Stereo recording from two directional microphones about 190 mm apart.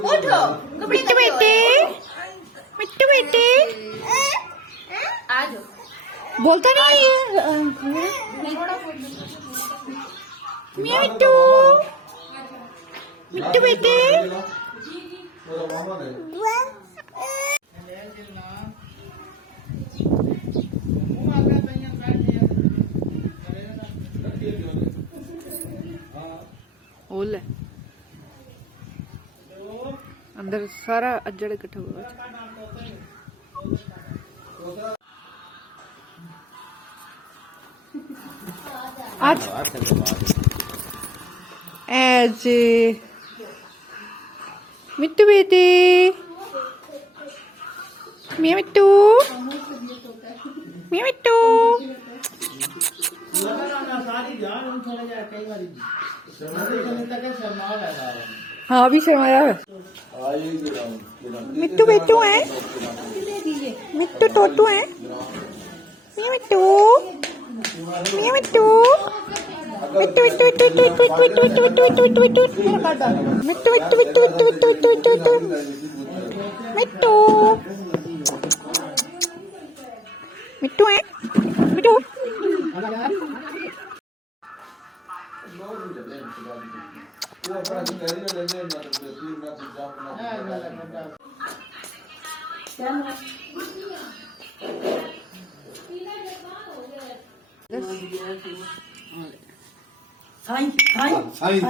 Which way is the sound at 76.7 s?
25° left (ahead or behind).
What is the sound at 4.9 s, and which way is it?
Babbling, 55° left (ahead or behind).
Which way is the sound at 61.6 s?
15° left (ahead or behind).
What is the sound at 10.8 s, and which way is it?
A child's voice, 30° right (ahead or behind).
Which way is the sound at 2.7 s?
40° right (ahead or behind).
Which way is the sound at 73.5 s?
20° left (ahead or behind).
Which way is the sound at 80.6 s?
15° left (ahead or behind).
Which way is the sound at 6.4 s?
40° right (ahead or behind).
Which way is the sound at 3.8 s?
55° left (ahead or behind).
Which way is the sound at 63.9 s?
15° left (ahead or behind).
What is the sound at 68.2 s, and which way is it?
A woman's voice, 15° left (ahead or behind).